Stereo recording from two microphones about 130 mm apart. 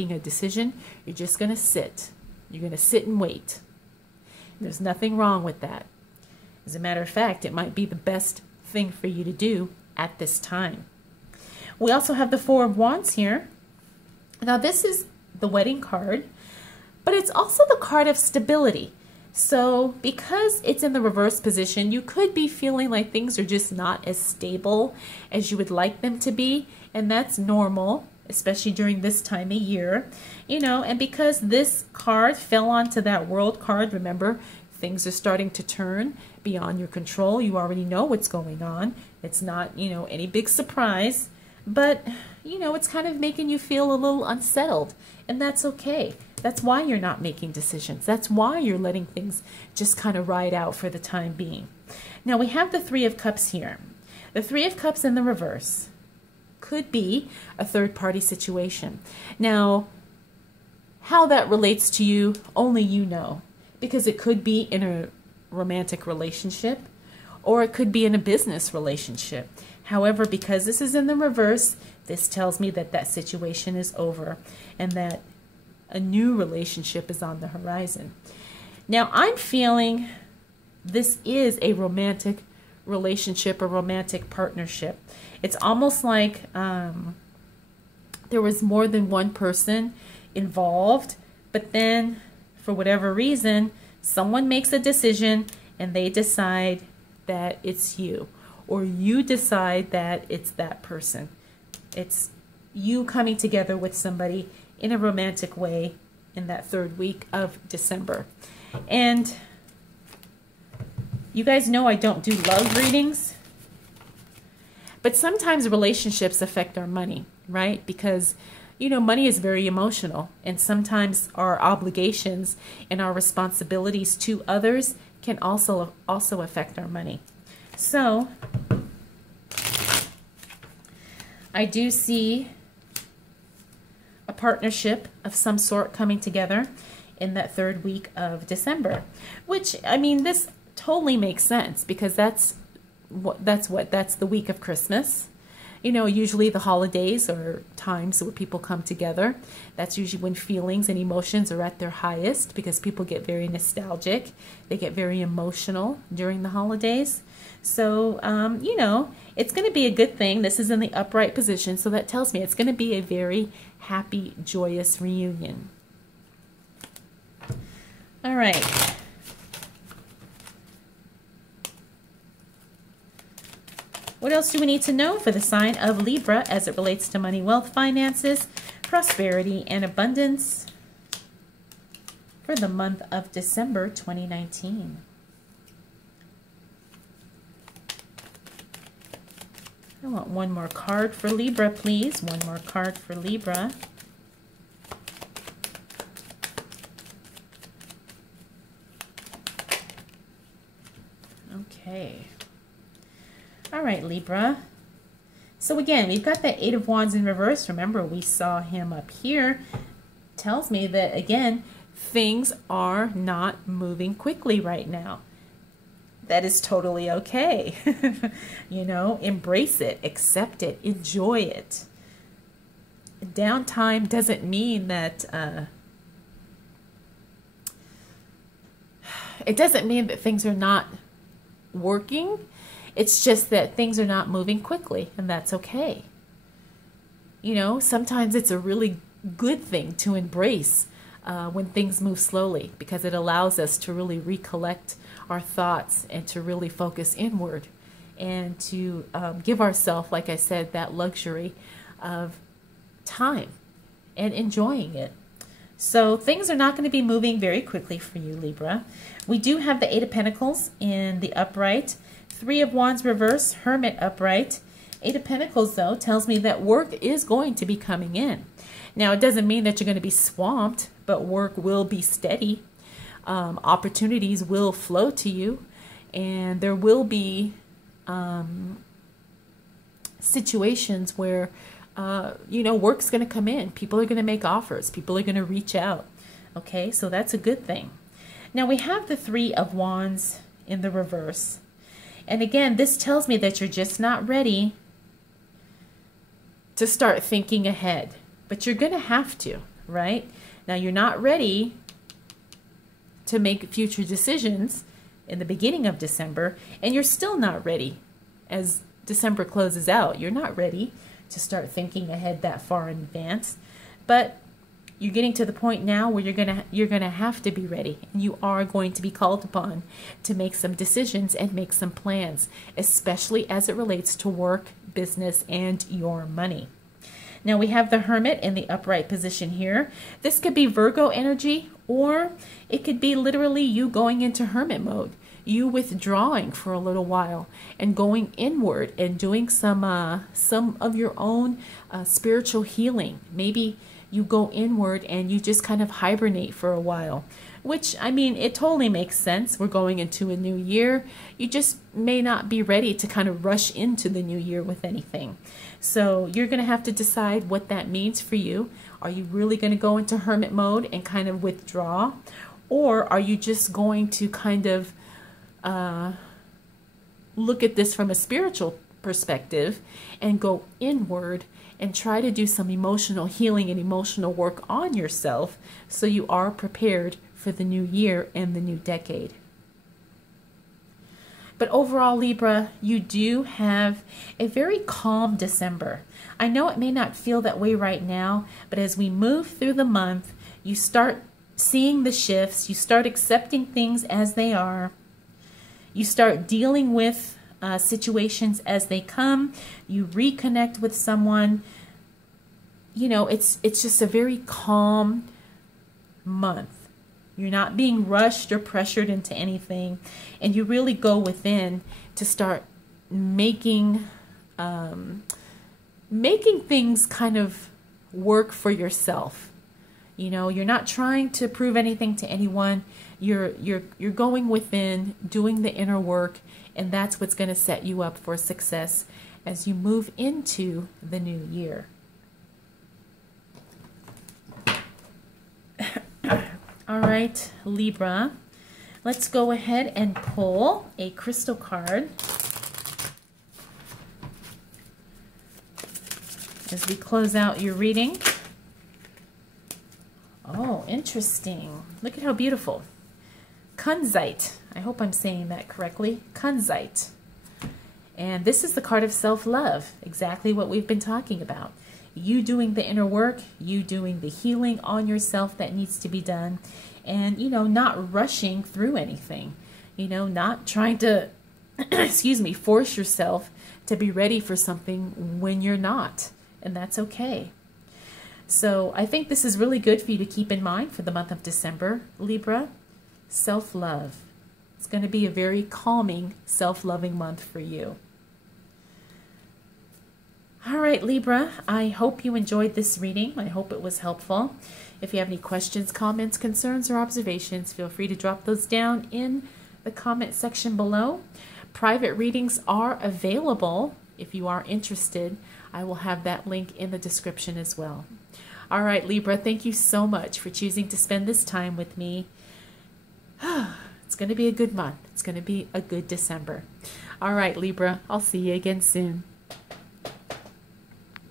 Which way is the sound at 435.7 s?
10° left (ahead or behind).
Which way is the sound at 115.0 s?
5° left (ahead or behind).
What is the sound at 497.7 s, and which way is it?
Speech, 10° left (ahead or behind).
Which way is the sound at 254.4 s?
20° left (ahead or behind).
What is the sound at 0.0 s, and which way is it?
A woman's voice, 10° left (ahead or behind).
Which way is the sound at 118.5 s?
15° left (ahead or behind).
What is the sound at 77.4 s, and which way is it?
A woman's voice, 25° left (ahead or behind).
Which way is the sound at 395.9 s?
5° left (ahead or behind).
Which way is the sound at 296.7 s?
5° left (ahead or behind).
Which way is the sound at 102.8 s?
25° left (ahead or behind).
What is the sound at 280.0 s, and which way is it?
A woman's voice, 15° left (ahead or behind).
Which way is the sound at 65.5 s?
5° left (ahead or behind).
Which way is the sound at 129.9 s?
10° left (ahead or behind).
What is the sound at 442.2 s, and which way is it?
Typewriter, 30° right (ahead or behind).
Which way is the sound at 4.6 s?
15° left (ahead or behind).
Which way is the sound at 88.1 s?
10° left (ahead or behind).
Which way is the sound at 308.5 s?
10° left (ahead or behind).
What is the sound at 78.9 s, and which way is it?
Speech, 5° left (ahead or behind).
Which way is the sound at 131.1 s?
10° left (ahead or behind).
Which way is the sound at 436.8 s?
5° left (ahead or behind).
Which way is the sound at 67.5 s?
Centre (ahead or behind).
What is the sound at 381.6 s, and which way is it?
Speech, 15° left (ahead or behind).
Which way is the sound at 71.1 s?
20° left (ahead or behind).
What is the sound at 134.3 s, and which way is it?
Speech, 5° left (ahead or behind).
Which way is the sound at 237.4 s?
10° left (ahead or behind).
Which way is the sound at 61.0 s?
20° left (ahead or behind).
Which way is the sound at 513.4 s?
5° left (ahead or behind).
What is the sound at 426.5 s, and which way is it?
Speech, 10° left (ahead or behind).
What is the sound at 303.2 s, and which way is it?
A woman's voice, 10° left (ahead or behind).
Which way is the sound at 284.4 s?
10° left (ahead or behind).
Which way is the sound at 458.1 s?
15° left (ahead or behind).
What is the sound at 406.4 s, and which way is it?
Speech, 15° left (ahead or behind).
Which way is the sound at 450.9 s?
25° left (ahead or behind).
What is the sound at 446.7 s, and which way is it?
Speech, 10° left (ahead or behind).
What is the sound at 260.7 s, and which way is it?
A woman's voice, 10° left (ahead or behind).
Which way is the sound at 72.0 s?
5° left (ahead or behind).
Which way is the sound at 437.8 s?
5° left (ahead or behind).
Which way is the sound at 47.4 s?
10° left (ahead or behind).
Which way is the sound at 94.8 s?
5° left (ahead or behind).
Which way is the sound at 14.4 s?
15° left (ahead or behind).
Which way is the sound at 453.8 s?
10° left (ahead or behind).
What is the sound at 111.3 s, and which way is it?
Speech, 15° left (ahead or behind).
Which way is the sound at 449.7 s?
15° left (ahead or behind).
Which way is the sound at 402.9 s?
10° left (ahead or behind).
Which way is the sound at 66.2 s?
20° left (ahead or behind).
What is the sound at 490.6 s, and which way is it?
Speech, 10° left (ahead or behind).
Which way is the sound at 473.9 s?
20° left (ahead or behind).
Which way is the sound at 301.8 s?
5° right (ahead or behind).